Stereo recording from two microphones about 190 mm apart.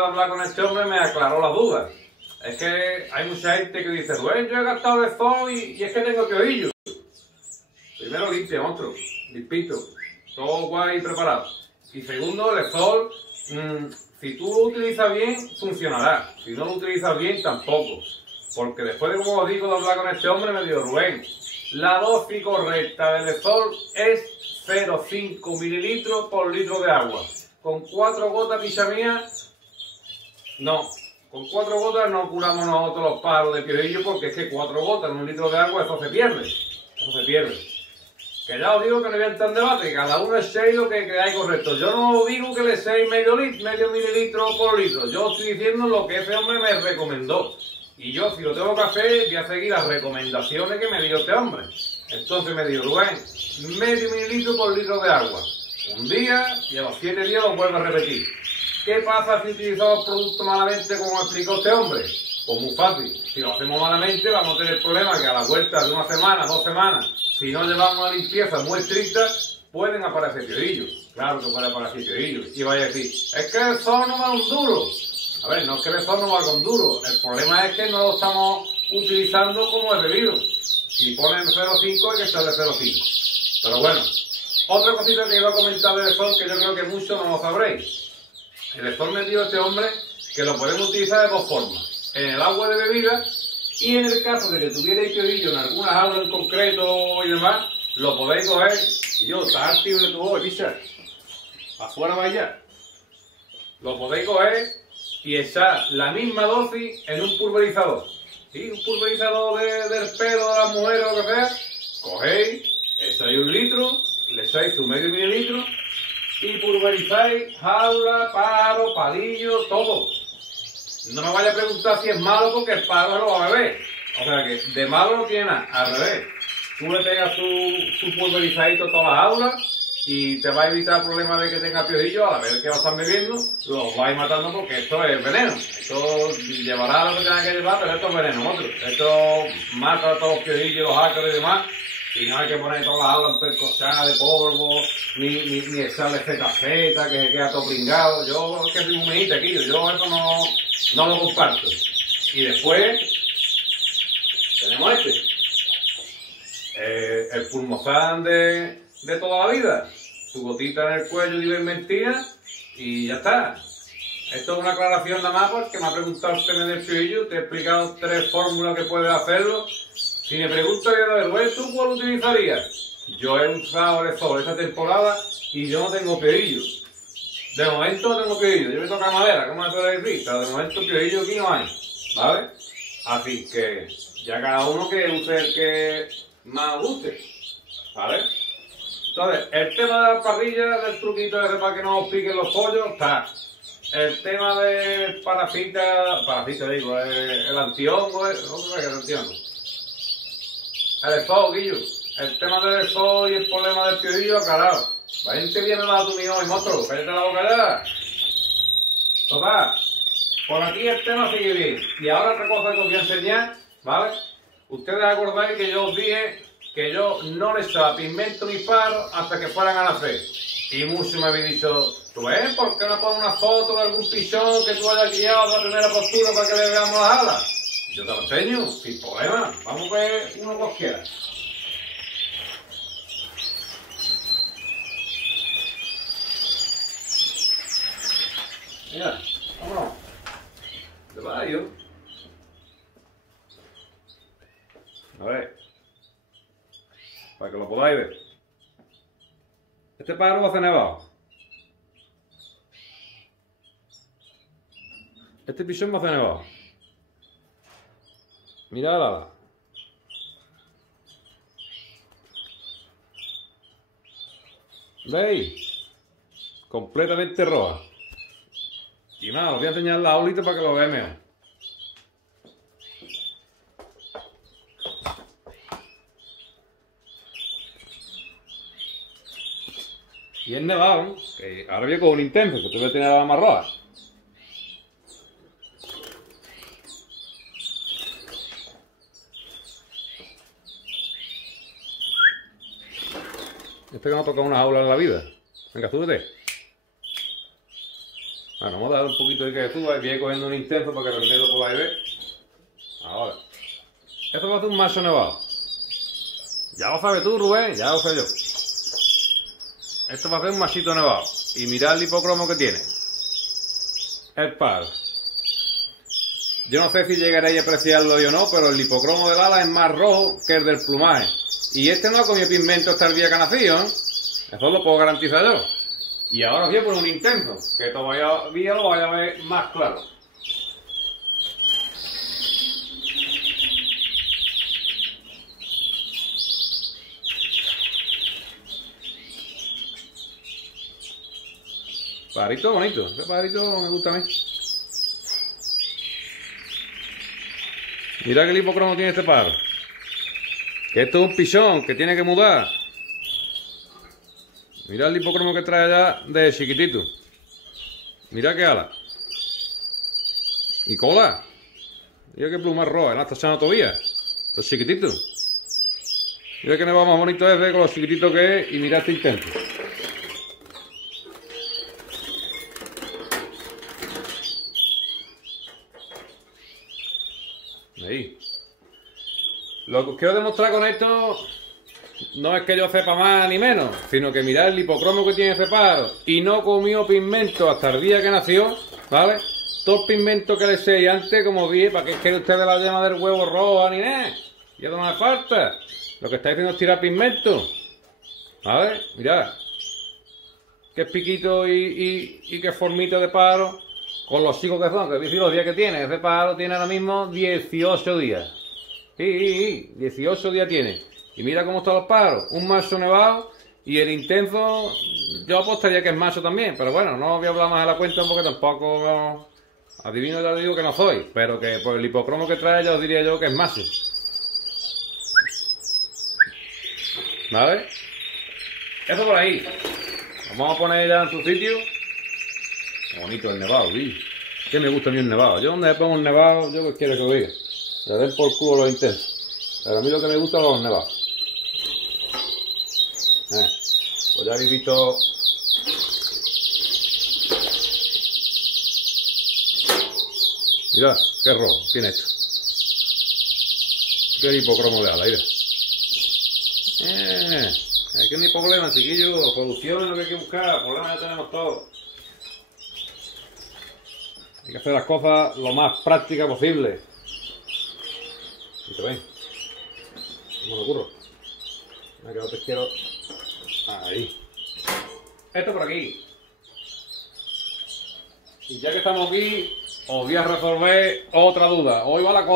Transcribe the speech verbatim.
Hablar con este hombre me aclaró la duda. Es que hay mucha gente que dice, bueno, yo he gastado de fondo y, y es que tengo que oír. Primero limpia, monstruo, limpito, todo guay y preparado. Y segundo, el sol, mmm, si tú lo utilizas bien, funcionará. Si no lo utilizas bien, tampoco. Porque después de, como os digo, de hablar con este hombre, me dijo, Rubén, la dosis correcta del sol es cero coma cinco mililitros por litro de agua. Con cuatro gotas, picha mía, no. Con cuatro gotas no curamos nosotros los pájaros de piojillo, porque es que cuatro gotas en un litro de agua, eso se pierde. Eso se pierde. Que ya os digo que no voy a entrar en debate, cada uno echéis lo que creáis correcto. Yo no digo que le echéis medio, medio mililitro por litro, yo estoy diciendo lo que ese hombre me recomendó. Y yo, si lo tengo que hacer, voy a seguir las recomendaciones que me dio este hombre. Entonces me dijo, Rubén, medio mililitro por litro de agua. Un día y a los siete días lo vuelvo a repetir. ¿Qué pasa si utilizamos productos malamente, como explicó este hombre? Pues muy fácil. Si lo hacemos malamente, vamos a tener el problema que a la vuelta de una semana, dos semanas, si no llevamos una limpieza muy estricta, pueden aparecer piojillos. Claro que pueden aparecer piojillos. Y vaya a decir, es que el sol no va un duro. A ver, no es que el sol no va con duro. El problema es que no lo estamos utilizando como es debido. Si ponen cero coma cinco, hay que estar de cero coma cinco. Pero bueno, otra cosita que iba a comentar del sol, que yo creo que muchos no lo sabréis. El sol me dio este hombre que lo podemos utilizar de dos formas. En el agua de bebida y en el caso de que tuvierais piojillo en algunas aguas en concreto y demás, lo podéis coger. Y yo, está activo de tu voz, bicha. Afuera vaya. Lo podéis coger y echar la misma dosis en un pulverizador. ¿Sí? Un pulverizador de, del pelo de las mujeres o lo que sea. Cogéis, echáis un litro, le echáis un medio mililitro y pulverizáis jaula, pájaro, palillo, todo. No me vaya a preguntar si es malo porque el pájaro lo va a beber. O sea que de malo no tiene nada, al revés. Tú le pegas su, su pulverizadito a todas las jaulas y te va a evitar problemas de que tenga piojillos. A la vez que lo están bebiendo, los vais matando porque esto es veneno. Esto llevará lo que tenga que llevar, pero esto es veneno, otro. Esto mata a todos los piojillos, los ácaros y demás. Y no hay que poner todas las aulas percochadas de polvo, ni, ni, ni echarle zeta zeta, que se queda todo pringado. Yo es que soy un mejita aquí, yo eso no, no lo comparto. Y después tenemos este. Eh, el pulmozán de, de toda la vida. Su gotita en el cuello de ivermectina y ya está. Esto es una aclaración nada más porque me ha preguntado usted del piojillo, te he explicado tres fórmulas que puedes hacerlo. Si me pregunta, ¿tú cuál utilizarías? Yo he usado el sol esta temporada y yo no tengo piojillo. De momento no tengo piojillo. Yo me toca madera, ¿cómo me puede decir? Pero de momento piojillo aquí no hay, ¿vale? Así que ya cada uno que use el que más guste, ¿vale? Entonces, el tema de la parrilla, del truquito ese para que no os piquen los pollos, está. El tema de parafita, parafita digo, el, el antihongo, el, ¿cómo es el antihongo? El esfo, Guillo. El tema del esfo y el problema del piojillo, aclarado. Valiente viene la tu mío y monstruo, cállate la boca ya. Total, por aquí el tema sigue bien. Y ahora otra cosa que os voy a enseñar, ¿vale? Ustedes acordáis que yo os dije que yo no le echaba pigmento ni pájaros hasta que fueran a nacer. Y muchos me habéis dicho, ¿tú ves? ¿Por qué no pones una foto de algún pichón que tú hayas criado de la primera postura para que le veamos las alas? Yo te lo enseño, sin problema. Vamos a ver uno cualquiera. Mira, vámonos. De varios. A ver. Para que lo podáis ver. Este pájaro va a cenar abajo. Este pichón va a cenar abajo. Mira la ala. ¿Veis? Completamente roja. Y nada, os voy a enseñar la aulita para que lo veáis mejor. Y es nevado, que ahora voy con un intenso, que todavía tiene la más roja. Este que no toca una jaula en la vida. Venga, súbete. Bueno, vamos a dar un poquito de que suba y voy cogiendo un intenso para que el lo podáis ver. Ahora. Esto va a ser un macho nevado. Ya lo sabes tú, Rubén, ya lo sé yo. Esto va a ser un machito nevado. Y mirad el hipocromo que tiene. El pájaro. Yo no sé si llegaréis a apreciarlo yo o no, pero el hipocromo del ala es más rojo que el del plumaje. Y este no ha comido pigmento hasta el día que ha nacido, ¿eh? Eso lo puedo garantizar yo. Y ahora os voy a poner un intenso, que todavía lo vais a ver más claro. Pajarito bonito, ese pajarito me gusta a mí. Mira qué hipocromo tiene este pájaro. Que esto es un pichón que tiene que mudar. Mira el hipocromo que trae allá de chiquitito. Mira qué ala. Y cola. Mira qué pluma roja, no está echando todavía. Los chiquititos. Mira que nevado más bonito ese con los chiquititos que es. Y mira este intenso. Ahí. Lo que os quiero demostrar con esto no es que yo sepa más ni menos, sino que mirad el hipocromo que tiene ese pájaro y no comió pigmento hasta el día que nació, ¿vale? Todo el pigmento que le sé antes, como dije, para que quiere usted de la llama del huevo rojo ni nada. Y eso no hace falta. Lo que está haciendo es tirar pigmento. ¿Vale? Mirad. Qué piquito y, y, y qué formita de pájaro. Con los chicos que son, que decir los días que tiene. Ese pájaro tiene ahora mismo dieciocho días. Sí, sí, sí, dieciocho días tiene. Y mira cómo están los pájaros. Un macho nevado y el intenso, yo apostaría que es macho también. Pero bueno, no voy a hablar más de la cuenta porque tampoco adivino, ya digo que no soy. Pero que por el hipocromo que trae, ya os diría yo que es macho. ¿Vale? Eso por ahí. Vamos a poner ya en su sitio. Qué bonito el nevado, ¿sí? Que me gusta a mí el nevado. Yo donde pongo un nevado, yo que quiero que lo diga. Le den por culo lo intenso. Pero a mí lo que me gusta son los nevados. Eh, pues ya habéis visto. Mirad, qué rojo tiene esto. Qué hipocromo de ala, mira. Eh, aquí no hay problema, chiquillos. Producción es lo que hay que buscar. Problemas ya tenemos todos. Hay que hacer las cosas lo más prácticas posible. Y te ven. ¿Cómo me ocurro? Me ha quedado pesquero. Ahí. Esto por aquí. Y ya que estamos aquí, os voy a resolver otra duda. Hoy va la cosa.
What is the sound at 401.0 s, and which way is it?
Speech, 40° right (ahead or behind).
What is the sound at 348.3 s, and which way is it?
A man's voice, 60° left (ahead or behind).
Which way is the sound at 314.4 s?
15° right (ahead or behind).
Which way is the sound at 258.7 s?
25° left (ahead or behind).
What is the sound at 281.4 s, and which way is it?
Speech, 65° left (ahead or behind).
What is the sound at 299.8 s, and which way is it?
Speech, centre (ahead or behind).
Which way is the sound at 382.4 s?
45° right (ahead or behind).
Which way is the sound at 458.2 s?
65° left (ahead or behind).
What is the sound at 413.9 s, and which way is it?
A man's voice, 45° right (ahead or behind).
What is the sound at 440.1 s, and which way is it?
Speech, 45° left (ahead or behind).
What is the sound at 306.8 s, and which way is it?
Speech, 15° right (ahead or behind).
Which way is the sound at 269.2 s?
50° left (ahead or behind).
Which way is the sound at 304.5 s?
40° right (ahead or behind).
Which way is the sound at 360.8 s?
60° left (ahead or behind).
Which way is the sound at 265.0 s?
30° left (ahead or behind).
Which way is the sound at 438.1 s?
35° left (ahead or behind).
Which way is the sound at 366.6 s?
65° left (ahead or behind).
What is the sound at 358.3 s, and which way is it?
A man's voice, 55° left (ahead or behind).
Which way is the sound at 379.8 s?
10° right (ahead or behind).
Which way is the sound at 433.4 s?
45° left (ahead or behind).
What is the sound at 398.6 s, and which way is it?
Speech, 40° right (ahead or behind).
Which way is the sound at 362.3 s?
60° left (ahead or behind).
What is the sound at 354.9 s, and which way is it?
A man's voice, 60° left (ahead or behind).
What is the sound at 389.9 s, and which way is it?
Speech, 45° right (ahead or behind).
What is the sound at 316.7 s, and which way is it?
Speech, 55° right (ahead or behind).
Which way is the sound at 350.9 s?
60° left (ahead or behind).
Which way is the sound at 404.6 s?
20° right (ahead or behind).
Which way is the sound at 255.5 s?
55° left (ahead or behind).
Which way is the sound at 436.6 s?
45° left (ahead or behind).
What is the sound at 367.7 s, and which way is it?
Speech, 70° left (ahead or behind).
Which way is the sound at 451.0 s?
70° left (ahead or behind).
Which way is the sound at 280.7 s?
40° left (ahead or behind).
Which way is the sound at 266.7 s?
40° left (ahead or behind).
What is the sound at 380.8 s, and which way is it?
Speech, 45° right (ahead or behind).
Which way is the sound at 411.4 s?
45° right (ahead or behind).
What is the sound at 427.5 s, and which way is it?
Speech, 50° right (ahead or behind).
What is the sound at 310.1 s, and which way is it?
Speech, centre (ahead or behind).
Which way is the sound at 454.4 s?
60° left (ahead or behind).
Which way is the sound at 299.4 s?
20° left (ahead or behind).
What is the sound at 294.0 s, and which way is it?
Speech, 55° left (ahead or behind).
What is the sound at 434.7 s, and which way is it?
Speech, 70° left (ahead or behind).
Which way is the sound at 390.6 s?
40° right (ahead or behind).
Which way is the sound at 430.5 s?
25° right (ahead or behind).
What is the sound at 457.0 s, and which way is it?
Chirp, 55° left (ahead or behind).